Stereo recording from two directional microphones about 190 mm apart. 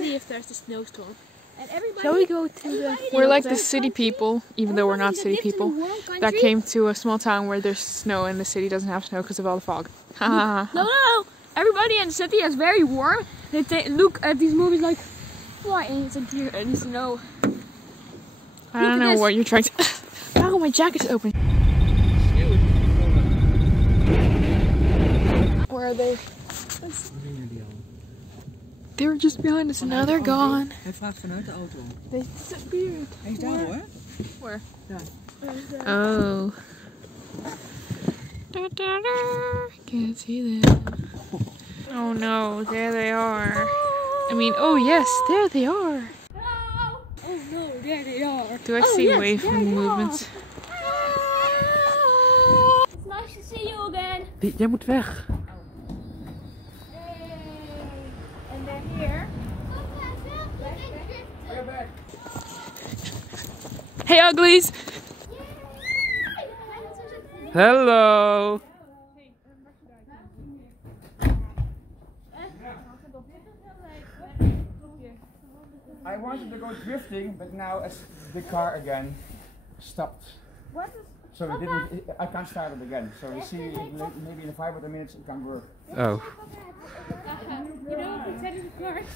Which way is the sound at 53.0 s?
25° right (ahead or behind).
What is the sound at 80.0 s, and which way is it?
Speech, 10° left (ahead or behind).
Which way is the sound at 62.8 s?
10° left (ahead or behind).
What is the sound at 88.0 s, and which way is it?
A woman's voice, 45° left (ahead or behind).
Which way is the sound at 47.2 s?
60° left (ahead or behind).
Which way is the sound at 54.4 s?
Centre (ahead or behind).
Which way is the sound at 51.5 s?
60° left (ahead or behind).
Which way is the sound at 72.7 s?
45° left (ahead or behind).